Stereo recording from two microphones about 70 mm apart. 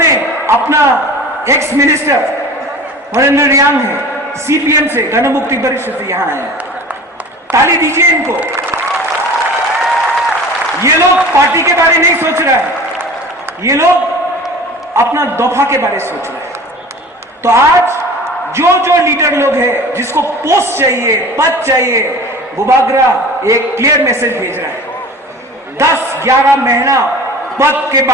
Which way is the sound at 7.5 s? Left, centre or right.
Right.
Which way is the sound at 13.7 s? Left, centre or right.
Right.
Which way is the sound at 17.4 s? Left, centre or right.
Right.